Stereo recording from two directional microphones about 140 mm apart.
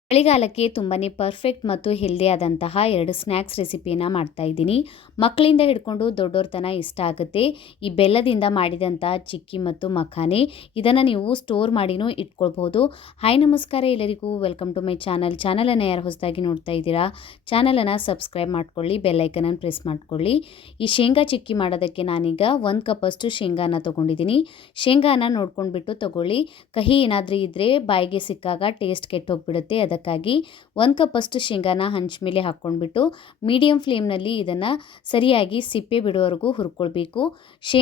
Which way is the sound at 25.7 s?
40° left (ahead or behind).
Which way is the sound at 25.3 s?
25° left (ahead or behind).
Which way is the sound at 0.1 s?
45° left (ahead or behind).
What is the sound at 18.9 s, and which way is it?
A woman's voice, 45° left (ahead or behind).